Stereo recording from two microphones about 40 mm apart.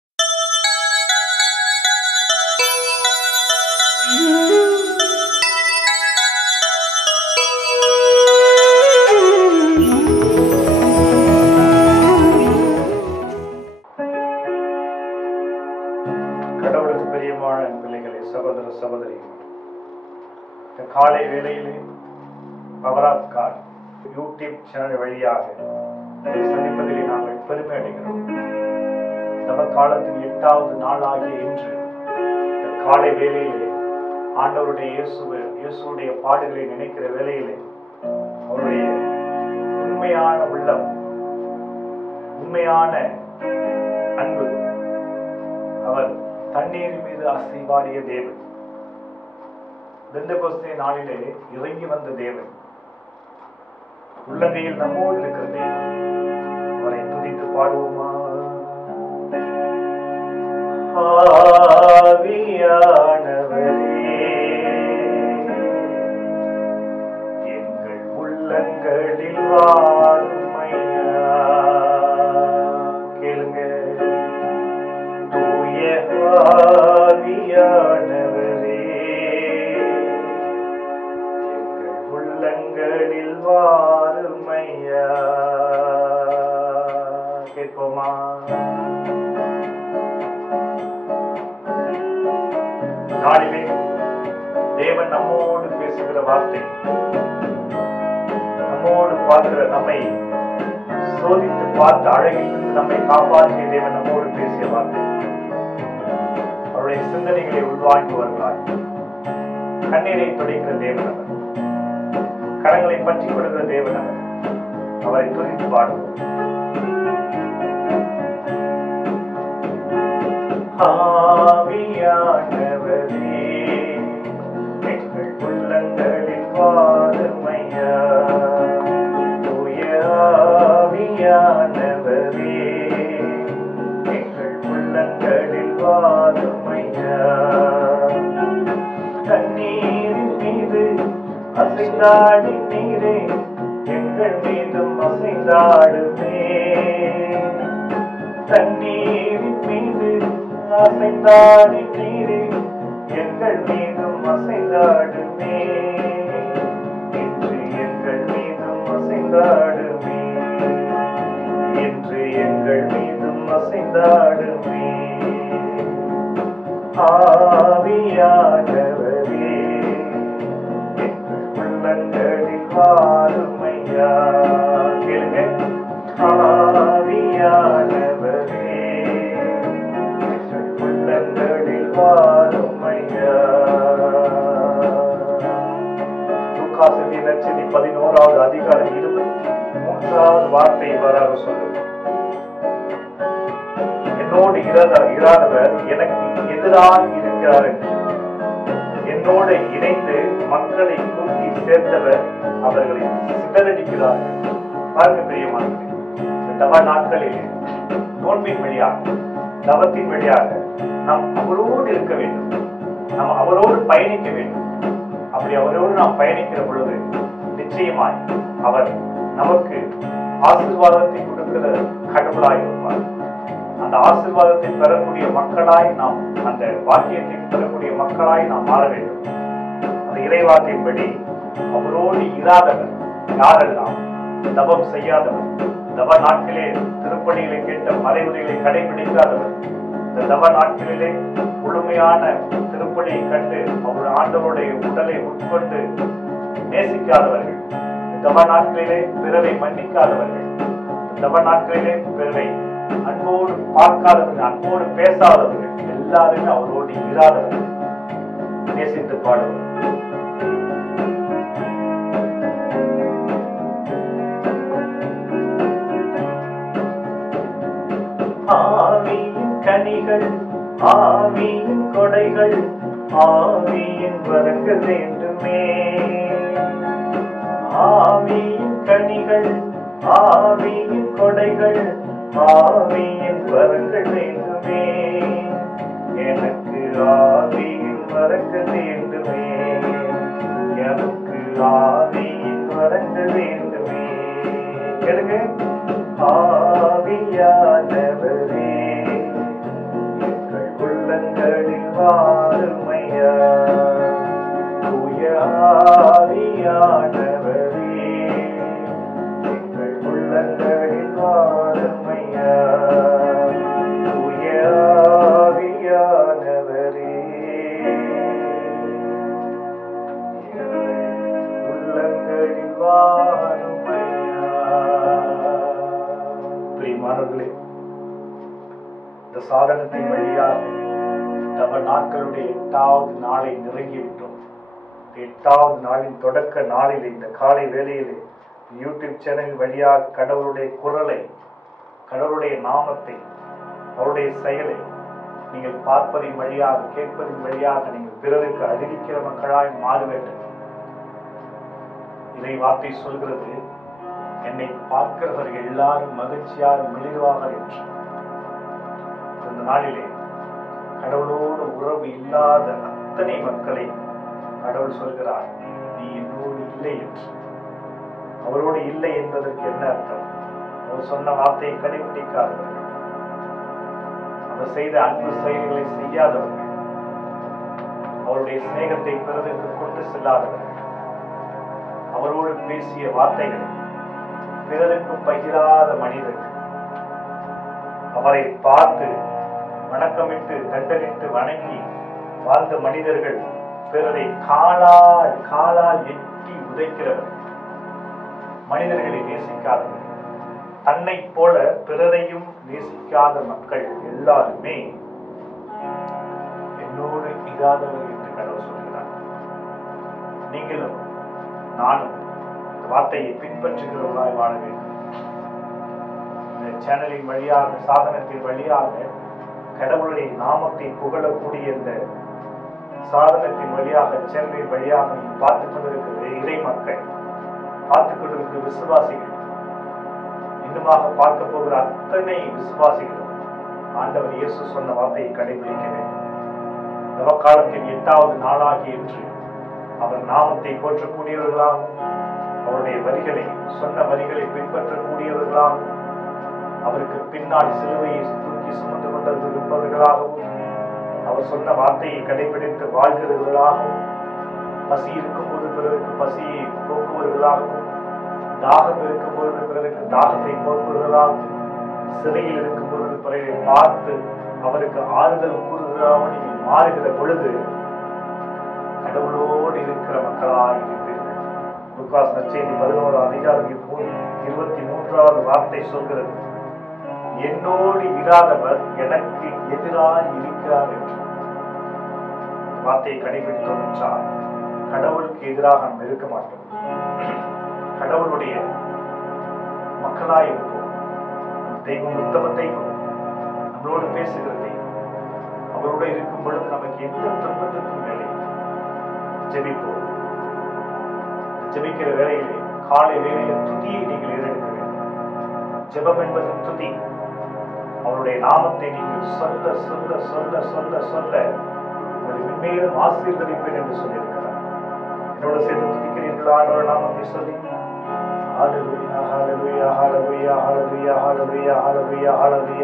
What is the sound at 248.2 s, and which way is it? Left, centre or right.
Speech, centre.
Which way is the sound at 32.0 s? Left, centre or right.
Centre.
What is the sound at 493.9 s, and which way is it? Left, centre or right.
Music, centre.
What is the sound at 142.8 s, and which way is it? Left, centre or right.
Music, centre.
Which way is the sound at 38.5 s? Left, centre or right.
Centre.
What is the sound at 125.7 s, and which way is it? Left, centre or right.
Music, centre.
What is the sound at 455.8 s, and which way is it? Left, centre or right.
A man's voice, centre.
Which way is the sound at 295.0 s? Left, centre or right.
Centre.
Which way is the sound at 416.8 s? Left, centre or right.
Centre.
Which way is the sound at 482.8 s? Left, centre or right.
Centre.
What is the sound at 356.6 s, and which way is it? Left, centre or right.
Speech, centre.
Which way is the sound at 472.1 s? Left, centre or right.
Centre.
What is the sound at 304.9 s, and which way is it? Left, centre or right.
Music, centre.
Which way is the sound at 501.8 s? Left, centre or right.
Centre.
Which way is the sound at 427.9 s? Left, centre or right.
Centre.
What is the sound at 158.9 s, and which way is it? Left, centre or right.
Music, centre.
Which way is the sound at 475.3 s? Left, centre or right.
Centre.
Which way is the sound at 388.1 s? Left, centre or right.
Centre.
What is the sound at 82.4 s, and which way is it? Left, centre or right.
Mantra, centre.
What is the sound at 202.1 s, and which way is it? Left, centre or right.
Speech, centre.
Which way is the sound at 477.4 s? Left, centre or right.
Centre.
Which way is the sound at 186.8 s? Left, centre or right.
Centre.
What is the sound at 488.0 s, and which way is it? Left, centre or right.
Music, centre.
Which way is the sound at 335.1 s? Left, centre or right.
Centre.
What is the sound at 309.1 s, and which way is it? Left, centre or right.
Music, centre.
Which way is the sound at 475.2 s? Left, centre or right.
Centre.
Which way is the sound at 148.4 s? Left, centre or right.
Centre.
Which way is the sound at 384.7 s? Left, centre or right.
Centre.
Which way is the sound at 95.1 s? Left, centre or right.
Centre.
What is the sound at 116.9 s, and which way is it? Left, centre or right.
Music, centre.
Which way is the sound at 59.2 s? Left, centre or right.
Centre.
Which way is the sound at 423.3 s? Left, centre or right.
Centre.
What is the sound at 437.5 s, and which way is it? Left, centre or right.
A man's voice, centre.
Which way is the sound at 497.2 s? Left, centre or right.
Centre.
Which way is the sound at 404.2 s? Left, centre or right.
Centre.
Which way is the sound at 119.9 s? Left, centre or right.
Centre.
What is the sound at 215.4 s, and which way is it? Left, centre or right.
Speech, centre.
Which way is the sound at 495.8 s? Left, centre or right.
Centre.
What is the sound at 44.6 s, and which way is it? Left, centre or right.
Church bell, centre.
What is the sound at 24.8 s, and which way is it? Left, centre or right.
A man's voice, centre.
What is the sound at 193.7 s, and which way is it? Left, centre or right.
Music, centre.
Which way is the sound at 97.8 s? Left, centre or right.
Centre.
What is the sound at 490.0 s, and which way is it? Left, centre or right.
Speech, centre.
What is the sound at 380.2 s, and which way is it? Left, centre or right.
Speech, centre.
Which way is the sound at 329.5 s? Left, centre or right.
Centre.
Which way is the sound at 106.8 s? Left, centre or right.
Centre.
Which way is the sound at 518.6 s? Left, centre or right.
Centre.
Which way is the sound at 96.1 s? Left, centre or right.
Centre.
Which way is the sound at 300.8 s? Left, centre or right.
Centre.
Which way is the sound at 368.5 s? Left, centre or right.
Centre.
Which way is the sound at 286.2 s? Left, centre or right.
Centre.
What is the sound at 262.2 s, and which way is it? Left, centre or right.
Music, centre.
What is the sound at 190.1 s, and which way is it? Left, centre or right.
Music, centre.